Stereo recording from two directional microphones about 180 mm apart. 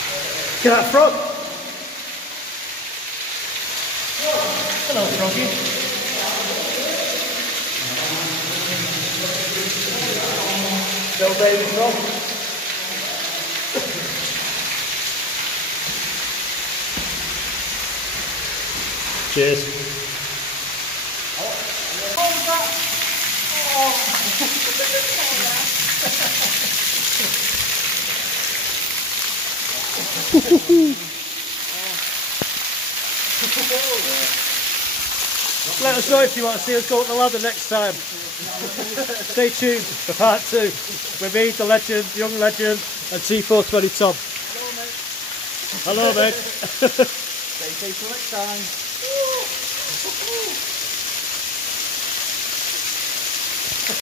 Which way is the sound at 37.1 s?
5° left (ahead or behind).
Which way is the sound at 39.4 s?
10° left (ahead or behind).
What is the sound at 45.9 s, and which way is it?
Speech, 30° left (ahead or behind).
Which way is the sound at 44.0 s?
25° left (ahead or behind).